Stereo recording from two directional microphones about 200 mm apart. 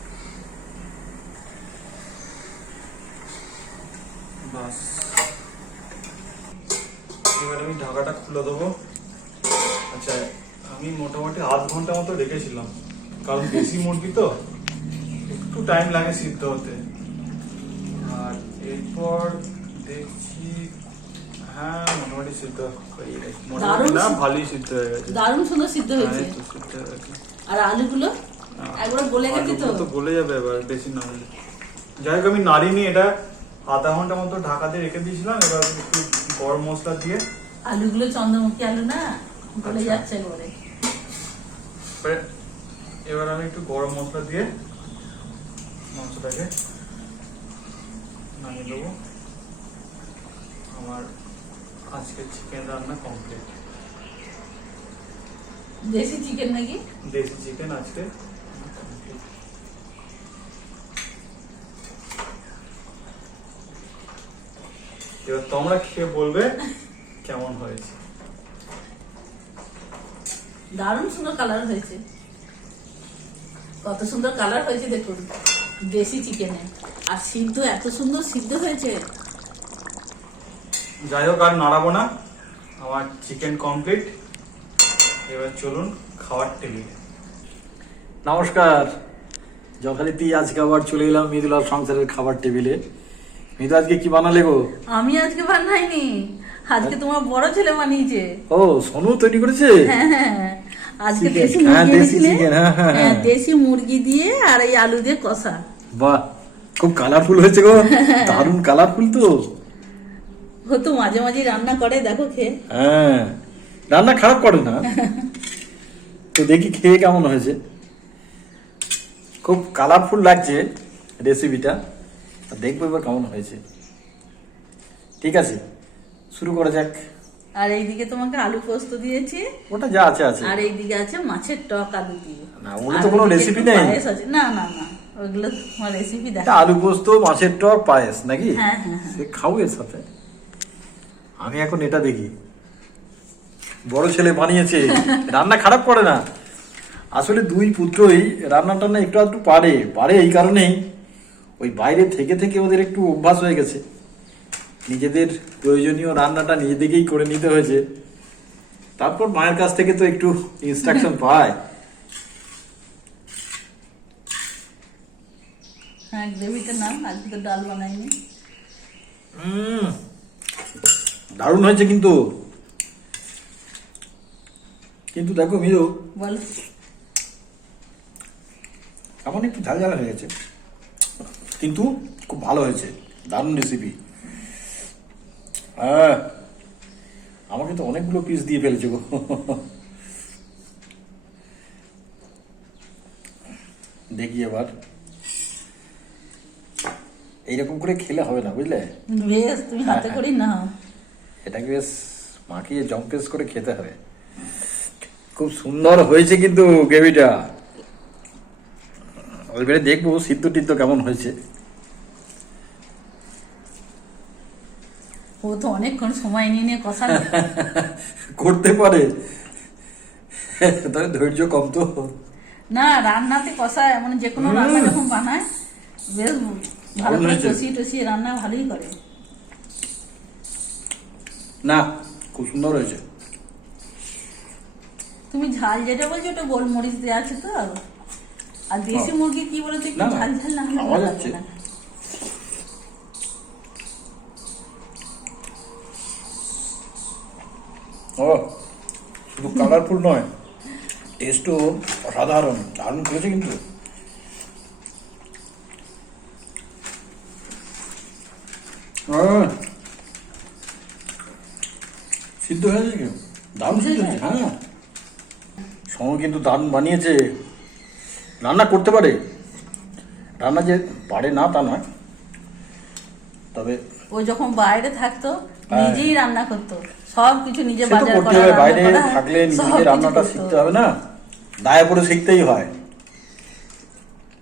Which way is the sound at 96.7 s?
20° left (ahead or behind).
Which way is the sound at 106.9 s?
15° right (ahead or behind).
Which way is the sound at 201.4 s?
Centre (ahead or behind).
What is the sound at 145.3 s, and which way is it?
A man's voice, centre (ahead or behind).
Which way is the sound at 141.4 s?
Centre (ahead or behind).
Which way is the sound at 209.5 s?
5° left (ahead or behind).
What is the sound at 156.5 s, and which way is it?
A man's voice, centre (ahead or behind).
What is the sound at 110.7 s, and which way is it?
A woman's voice, 25° left (ahead or behind).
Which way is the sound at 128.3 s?
15° left (ahead or behind).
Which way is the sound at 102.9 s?
20° left (ahead or behind).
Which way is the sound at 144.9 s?
15° left (ahead or behind).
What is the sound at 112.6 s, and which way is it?
A man's voice, 10° right (ahead or behind).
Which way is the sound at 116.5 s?
Centre (ahead or behind).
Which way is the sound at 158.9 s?
Centre (ahead or behind).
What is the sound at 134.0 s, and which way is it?
A woman's voice, 25° left (ahead or behind).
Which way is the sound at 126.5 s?
Centre (ahead or behind).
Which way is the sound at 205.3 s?
5° left (ahead or behind).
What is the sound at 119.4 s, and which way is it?
A man's voice, 5° right (ahead or behind).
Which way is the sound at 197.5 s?
Centre (ahead or behind).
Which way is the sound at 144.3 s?
5° right (ahead or behind).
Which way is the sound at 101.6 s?
10° right (ahead or behind).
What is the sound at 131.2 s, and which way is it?
A woman's voice, 15° left (ahead or behind).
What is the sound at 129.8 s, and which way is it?
A man's voice, centre (ahead or behind).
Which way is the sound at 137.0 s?
Centre (ahead or behind).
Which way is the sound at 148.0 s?
5° left (ahead or behind).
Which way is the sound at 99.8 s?
20° left (ahead or behind).